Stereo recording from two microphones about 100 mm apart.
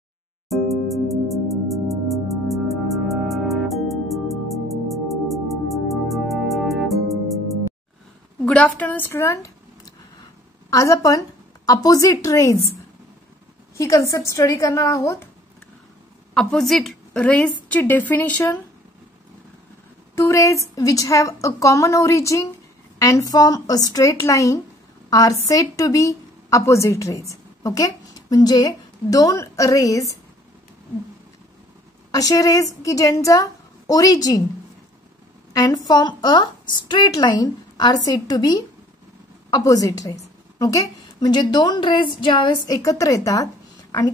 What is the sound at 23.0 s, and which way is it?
A woman's voice, 35° left (ahead or behind).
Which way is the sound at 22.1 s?
30° left (ahead or behind).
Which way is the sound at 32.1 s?
35° left (ahead or behind).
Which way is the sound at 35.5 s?
40° left (ahead or behind).